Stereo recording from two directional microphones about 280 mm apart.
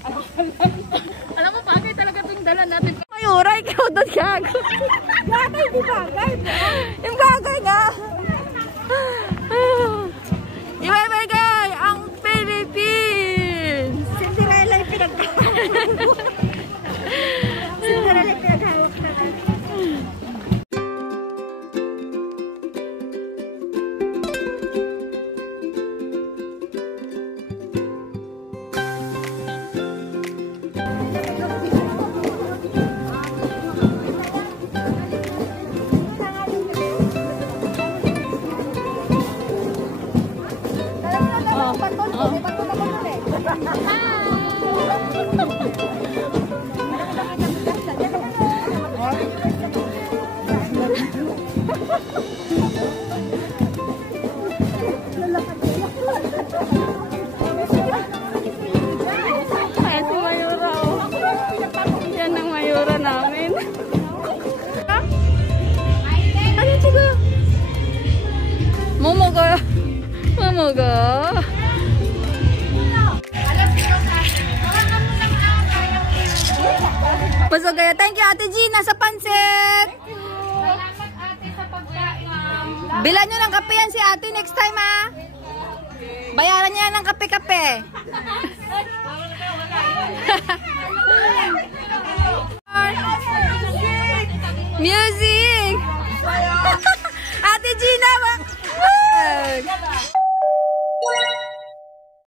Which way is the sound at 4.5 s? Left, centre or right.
Left.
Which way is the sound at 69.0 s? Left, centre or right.
Centre.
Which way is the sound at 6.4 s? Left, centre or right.
Centre.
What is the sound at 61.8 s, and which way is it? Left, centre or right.
Music, centre.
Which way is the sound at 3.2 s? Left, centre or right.
Centre.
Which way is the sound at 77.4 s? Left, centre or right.
Centre.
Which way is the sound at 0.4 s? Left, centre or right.
Left.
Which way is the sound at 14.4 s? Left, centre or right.
Left.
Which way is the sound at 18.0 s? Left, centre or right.
Left.